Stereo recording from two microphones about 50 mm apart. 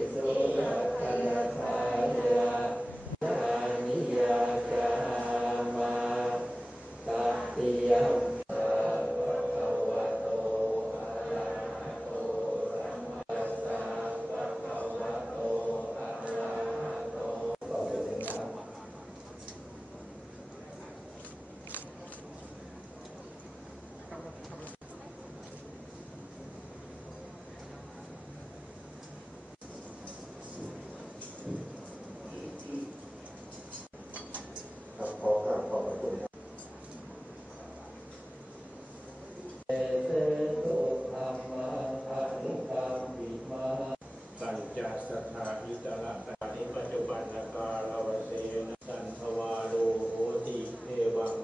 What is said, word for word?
ปัจจุบันกาลวเสนสันทวาโลโหติเทวัง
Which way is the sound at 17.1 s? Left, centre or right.
Centre.